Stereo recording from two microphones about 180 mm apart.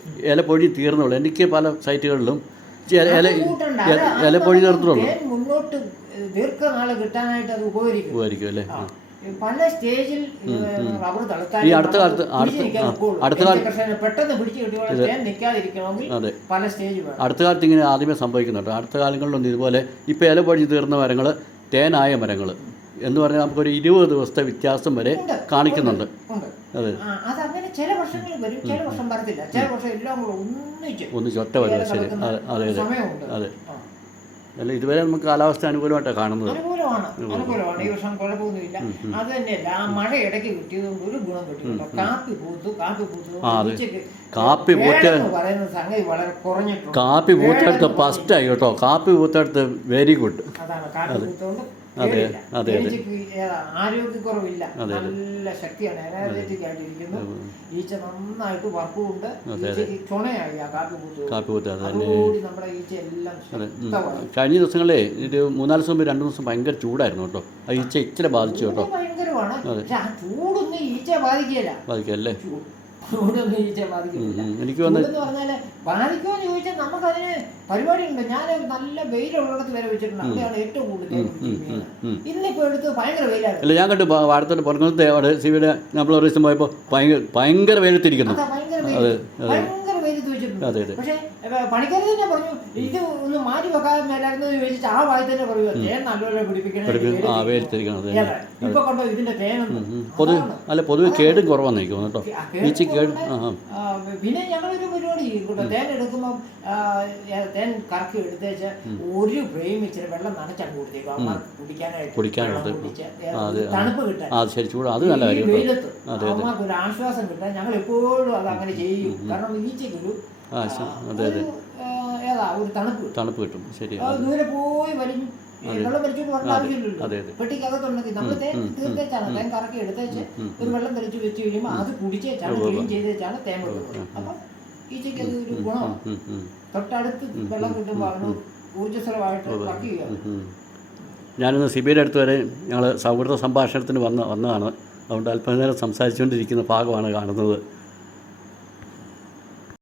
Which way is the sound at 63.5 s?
20° right (ahead or behind).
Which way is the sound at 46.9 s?
25° right (ahead or behind).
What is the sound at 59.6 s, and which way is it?
Speech, 20° right (ahead or behind).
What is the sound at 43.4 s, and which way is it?
A man's voice, 15° right (ahead or behind).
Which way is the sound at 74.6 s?
20° right (ahead or behind).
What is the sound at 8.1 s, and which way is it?
Speech, 20° right (ahead or behind).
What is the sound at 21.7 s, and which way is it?
A man's voice, 20° right (ahead or behind).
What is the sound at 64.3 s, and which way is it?
Speech, 20° right (ahead or behind).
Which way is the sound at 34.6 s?
15° right (ahead or behind).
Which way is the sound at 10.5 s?
25° right (ahead or behind).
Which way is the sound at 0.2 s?
15° right (ahead or behind).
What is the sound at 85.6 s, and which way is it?
Speech, 20° right (ahead or behind).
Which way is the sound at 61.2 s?
20° right (ahead or behind).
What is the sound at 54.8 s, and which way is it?
A man's voice, 15° right (ahead or behind).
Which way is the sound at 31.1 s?
20° right (ahead or behind).